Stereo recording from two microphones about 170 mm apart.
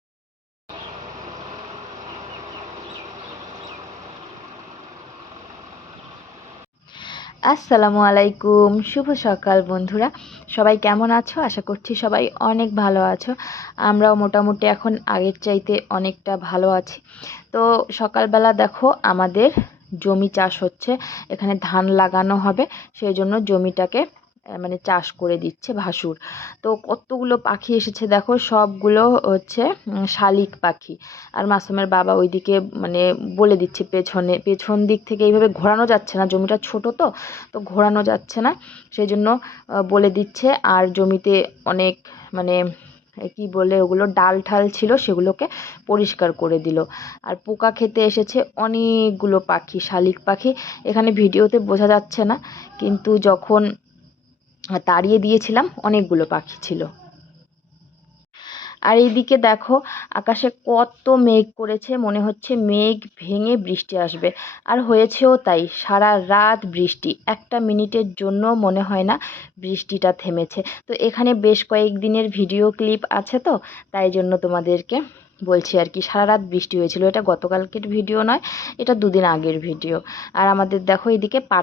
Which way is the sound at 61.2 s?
15° left (ahead or behind).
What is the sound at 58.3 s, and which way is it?
A woman's voice, 25° left (ahead or behind).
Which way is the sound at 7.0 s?
25° left (ahead or behind).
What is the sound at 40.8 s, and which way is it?
Speech, 15° left (ahead or behind).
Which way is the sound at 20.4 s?
15° left (ahead or behind).